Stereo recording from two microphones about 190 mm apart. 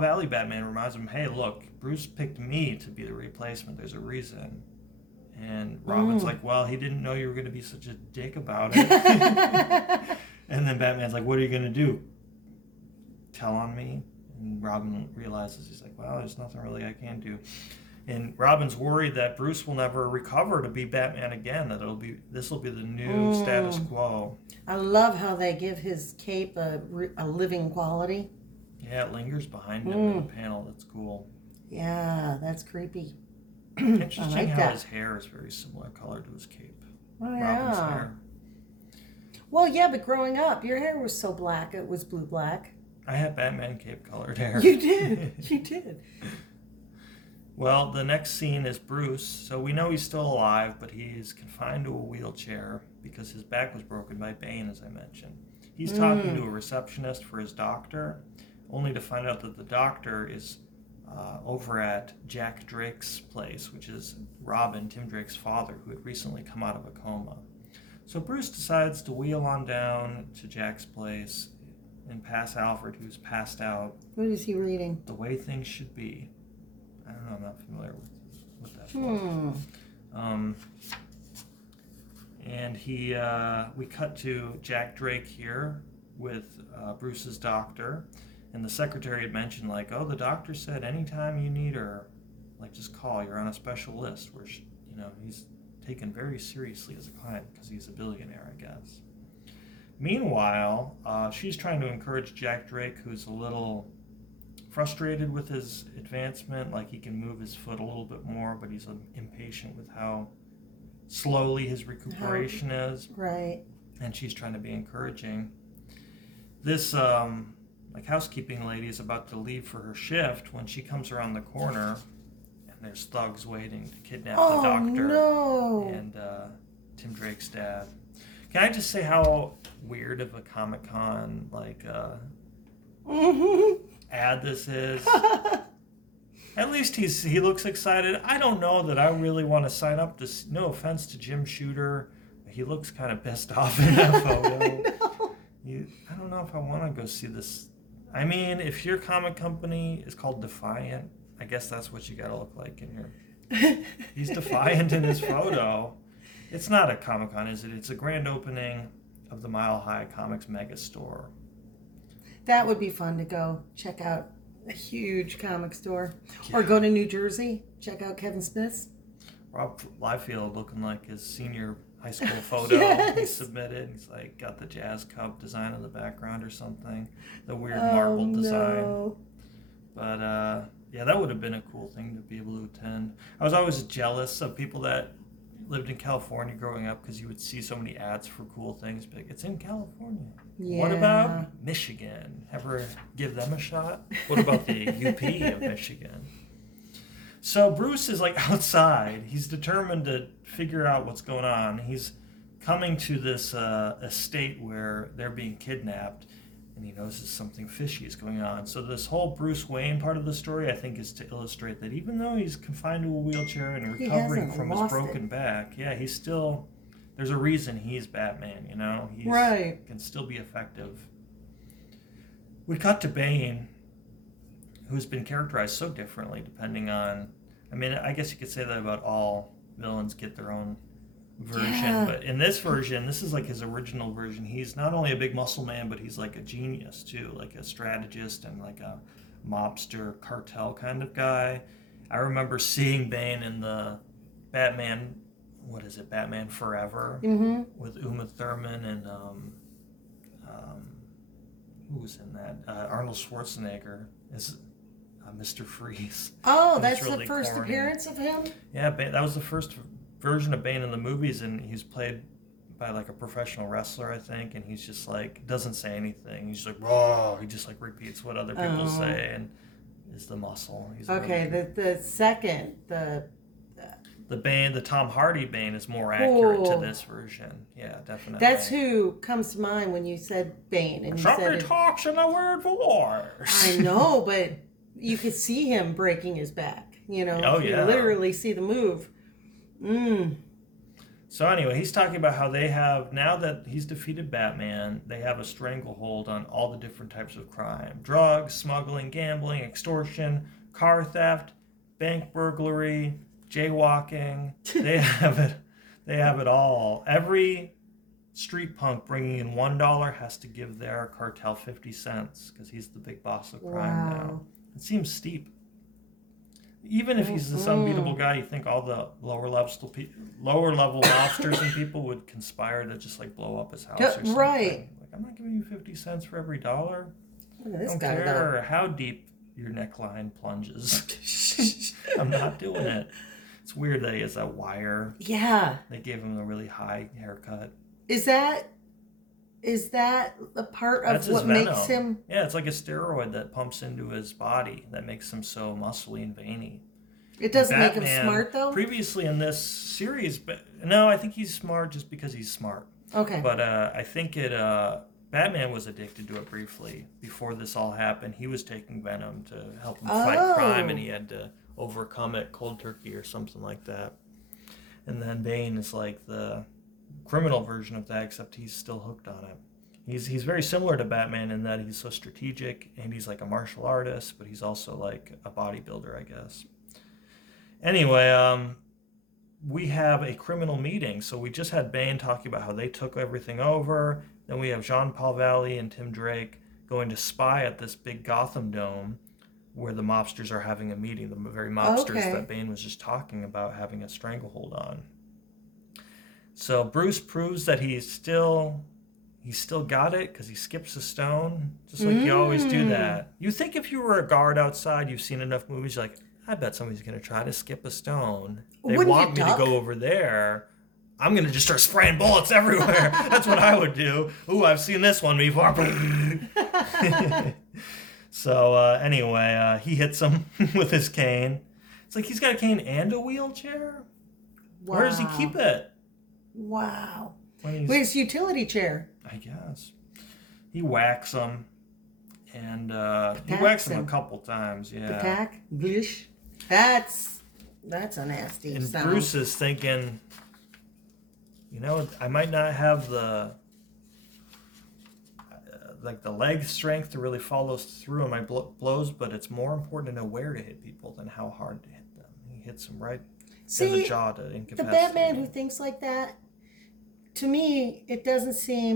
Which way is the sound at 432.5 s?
50° left (ahead or behind).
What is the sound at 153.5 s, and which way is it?
Speech, 50° right (ahead or behind).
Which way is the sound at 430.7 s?
45° left (ahead or behind).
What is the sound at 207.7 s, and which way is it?
Speech, 50° left (ahead or behind).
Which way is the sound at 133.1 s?
45° right (ahead or behind).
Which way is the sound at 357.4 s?
50° left (ahead or behind).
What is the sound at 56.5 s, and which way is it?
Speech, 50° left (ahead or behind).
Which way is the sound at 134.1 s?
45° left (ahead or behind).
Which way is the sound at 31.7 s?
50° right (ahead or behind).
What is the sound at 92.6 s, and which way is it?
Speech, 50° left (ahead or behind).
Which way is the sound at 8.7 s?
45° right (ahead or behind).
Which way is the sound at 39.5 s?
50° right (ahead or behind).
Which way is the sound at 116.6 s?
50° left (ahead or behind).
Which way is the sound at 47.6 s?
50° left (ahead or behind).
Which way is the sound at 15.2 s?
45° left (ahead or behind).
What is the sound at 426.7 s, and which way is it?
A woman's voice, 50° right (ahead or behind).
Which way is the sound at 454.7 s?
50° right (ahead or behind).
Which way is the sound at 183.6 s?
45° left (ahead or behind).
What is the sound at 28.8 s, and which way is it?
Speech, 50° left (ahead or behind).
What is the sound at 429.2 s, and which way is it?
Speech, 50° left (ahead or behind).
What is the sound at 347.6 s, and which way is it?
Speech, 55° left (ahead or behind).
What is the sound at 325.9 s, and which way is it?
Speech, 50° left (ahead or behind).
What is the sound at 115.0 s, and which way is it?
Speech, 50° left (ahead or behind).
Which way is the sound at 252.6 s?
55° left (ahead or behind).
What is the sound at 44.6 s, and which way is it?
A woman's voice, 50° right (ahead or behind).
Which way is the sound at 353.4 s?
50° left (ahead or behind).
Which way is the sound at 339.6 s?
50° right (ahead or behind).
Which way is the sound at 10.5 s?
45° left (ahead or behind).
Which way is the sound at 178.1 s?
45° left (ahead or behind).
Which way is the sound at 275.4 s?
50° left (ahead or behind).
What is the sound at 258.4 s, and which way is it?
Speech, 50° left (ahead or behind).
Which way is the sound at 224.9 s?
50° left (ahead or behind).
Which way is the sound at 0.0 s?
50° left (ahead or behind).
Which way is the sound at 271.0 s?
50° right (ahead or behind).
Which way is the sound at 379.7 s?
55° left (ahead or behind).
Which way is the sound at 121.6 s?
65° left (ahead or behind).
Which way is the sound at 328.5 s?
45° left (ahead or behind).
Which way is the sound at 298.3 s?
50° left (ahead or behind).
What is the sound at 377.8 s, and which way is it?
Speech, 50° left (ahead or behind).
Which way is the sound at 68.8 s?
50° left (ahead or behind).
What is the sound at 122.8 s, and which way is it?
Speech, 50° left (ahead or behind).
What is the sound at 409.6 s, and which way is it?
Speech, 55° left (ahead or behind).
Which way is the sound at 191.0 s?
50° left (ahead or behind).